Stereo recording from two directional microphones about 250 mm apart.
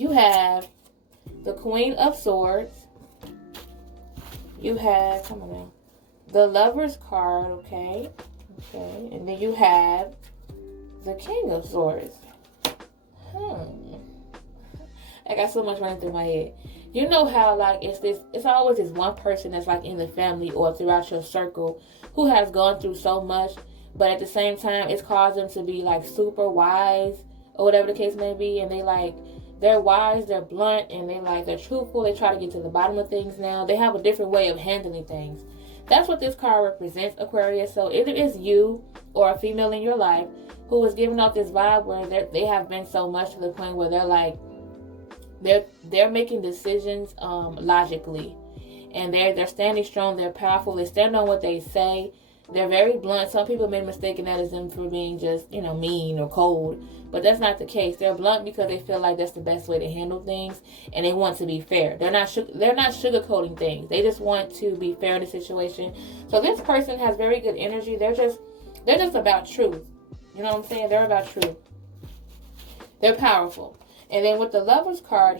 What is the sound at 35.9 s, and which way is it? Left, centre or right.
A woman's voice, right.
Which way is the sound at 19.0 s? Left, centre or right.
Right.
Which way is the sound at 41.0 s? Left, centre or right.
Right.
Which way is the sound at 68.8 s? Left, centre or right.
Right.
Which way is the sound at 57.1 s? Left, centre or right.
Right.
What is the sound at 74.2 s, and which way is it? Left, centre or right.
A woman's voice, right.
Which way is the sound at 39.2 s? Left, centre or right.
Right.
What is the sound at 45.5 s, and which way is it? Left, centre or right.
A woman's voice, right.